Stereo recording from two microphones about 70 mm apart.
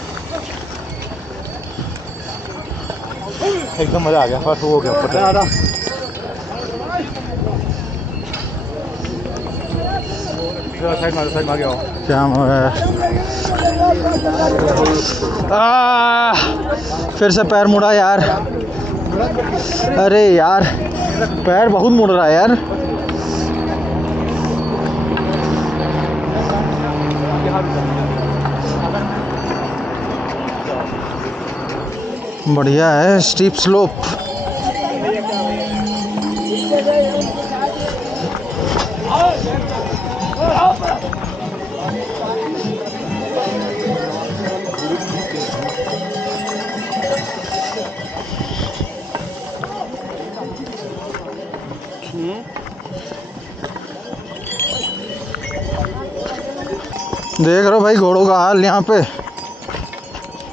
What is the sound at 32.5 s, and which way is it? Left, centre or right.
Speech, centre.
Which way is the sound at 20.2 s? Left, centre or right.
Centre.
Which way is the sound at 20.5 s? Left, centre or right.
Left.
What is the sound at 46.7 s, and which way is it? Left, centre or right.
Cowbell, left.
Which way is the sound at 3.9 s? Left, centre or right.
Left.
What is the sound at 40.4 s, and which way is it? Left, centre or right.
Clip-clop, centre.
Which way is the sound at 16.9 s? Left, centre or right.
Centre.